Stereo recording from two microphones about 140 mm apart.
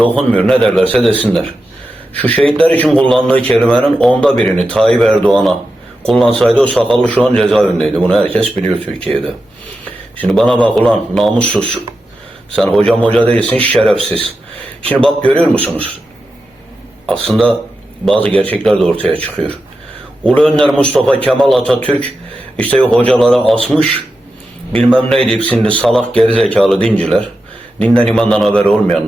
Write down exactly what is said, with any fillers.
Dokunmuyor, ne derlerse desinler. Şu şehitler için kullandığı kelimenin onda birini Tayyip Erdoğan'a kullansaydı o sakallı şu an cezaevindeydi. Bunu herkes biliyor Türkiye'de. Şimdi bana bak ulan namussuz. Sen hocam hoca değilsin, şerefsiz. Şimdi bak, görüyor musunuz? Aslında bazı gerçekler de ortaya çıkıyor. Ulu Önder Mustafa Kemal Atatürk işte hocalara asmış, bilmem neydi, şimdi salak gerizekalı dinciler, dinden imandan haberi olmayan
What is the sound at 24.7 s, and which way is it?
A man's voice, 5° left (ahead or behind).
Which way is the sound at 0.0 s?
10° left (ahead or behind).